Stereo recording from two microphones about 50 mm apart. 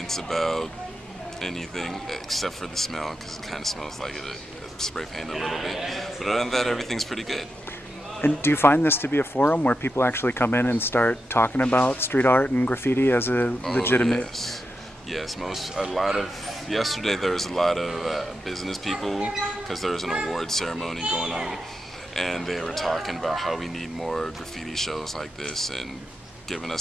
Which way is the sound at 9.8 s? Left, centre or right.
Left.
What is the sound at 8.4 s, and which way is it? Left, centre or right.
Speech, left.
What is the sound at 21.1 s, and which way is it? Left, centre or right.
Speech, centre.